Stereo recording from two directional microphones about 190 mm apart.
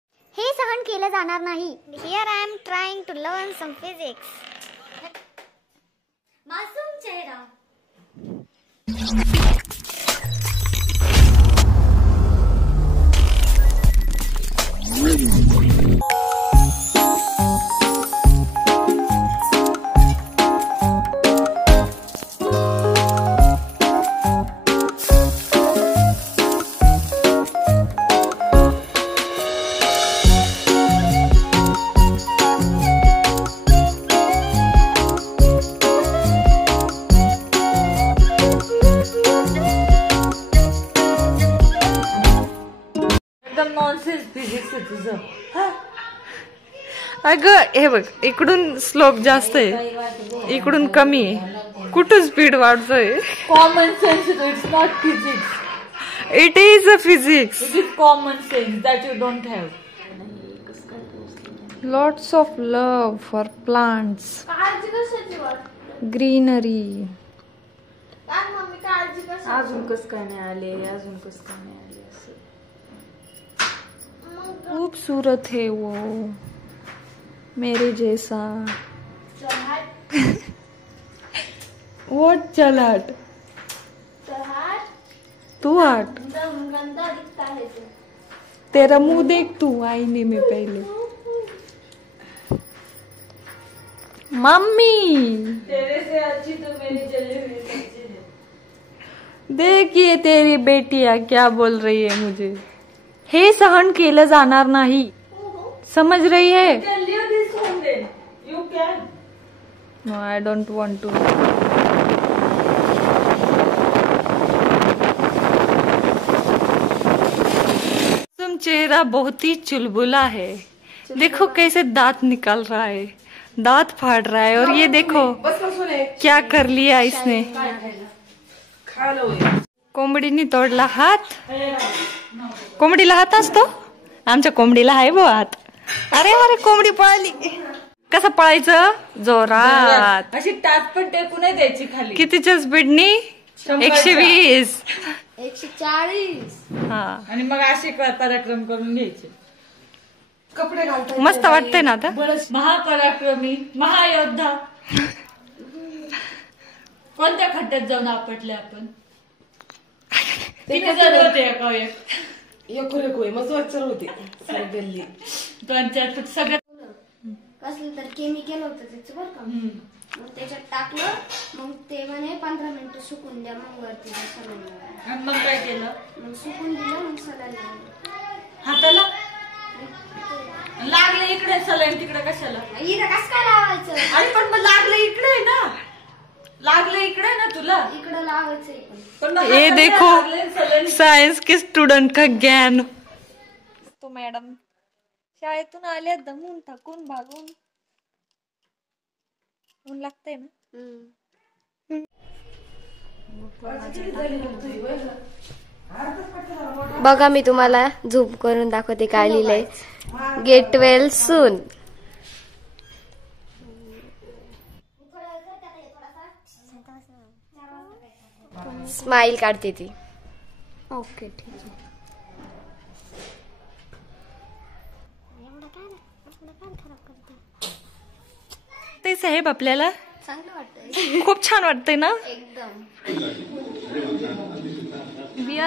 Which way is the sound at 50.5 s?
5° right (ahead or behind).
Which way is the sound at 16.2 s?
Centre (ahead or behind).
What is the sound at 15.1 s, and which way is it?
Music, 15° right (ahead or behind).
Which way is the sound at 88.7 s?
15° left (ahead or behind).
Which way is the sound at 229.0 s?
Centre (ahead or behind).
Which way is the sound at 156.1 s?
10° left (ahead or behind).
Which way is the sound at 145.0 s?
5° right (ahead or behind).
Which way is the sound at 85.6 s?
10° left (ahead or behind).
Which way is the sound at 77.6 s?
10° left (ahead or behind).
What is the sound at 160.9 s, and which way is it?
A woman's voice, 40° right (ahead or behind).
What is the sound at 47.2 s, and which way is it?
A woman's voice, 15° right (ahead or behind).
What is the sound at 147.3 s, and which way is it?
A woman's voice, 55° right (ahead or behind).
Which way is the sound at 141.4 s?
55° right (ahead or behind).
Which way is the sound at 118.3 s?
5° left (ahead or behind).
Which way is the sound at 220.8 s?
15° left (ahead or behind).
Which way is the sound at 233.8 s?
50° right (ahead or behind).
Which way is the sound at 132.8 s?
Centre (ahead or behind).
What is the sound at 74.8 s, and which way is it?
Speech, 10° left (ahead or behind).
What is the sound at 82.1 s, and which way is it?
A woman's voice, 35° left (ahead or behind).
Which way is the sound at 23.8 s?
Centre (ahead or behind).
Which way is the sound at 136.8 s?
25° left (ahead or behind).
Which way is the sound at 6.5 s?
15° right (ahead or behind).